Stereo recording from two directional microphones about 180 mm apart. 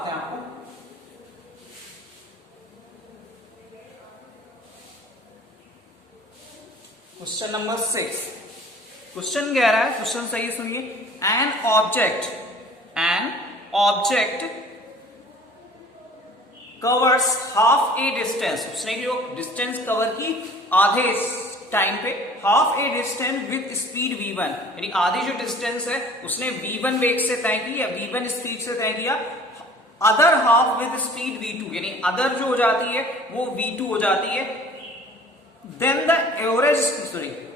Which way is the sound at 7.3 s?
20° right (ahead or behind).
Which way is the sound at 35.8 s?
10° left (ahead or behind).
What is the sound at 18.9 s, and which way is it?
A man's voice, 5° left (ahead or behind).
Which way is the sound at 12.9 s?
5° right (ahead or behind).